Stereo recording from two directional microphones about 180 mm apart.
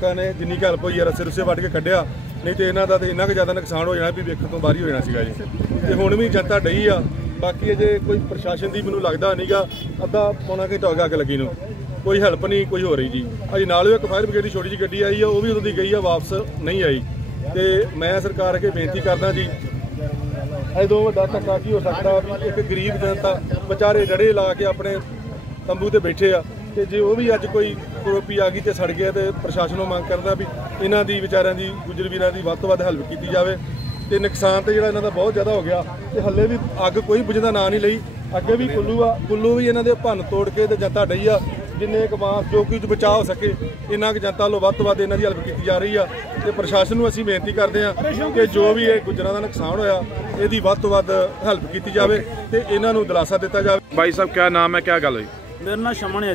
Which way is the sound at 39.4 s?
35° left (ahead or behind).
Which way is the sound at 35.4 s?
30° left (ahead or behind).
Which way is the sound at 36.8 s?
35° left (ahead or behind).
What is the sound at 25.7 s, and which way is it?
Speech, 35° left (ahead or behind).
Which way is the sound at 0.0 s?
35° left (ahead or behind).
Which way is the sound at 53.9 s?
5° left (ahead or behind).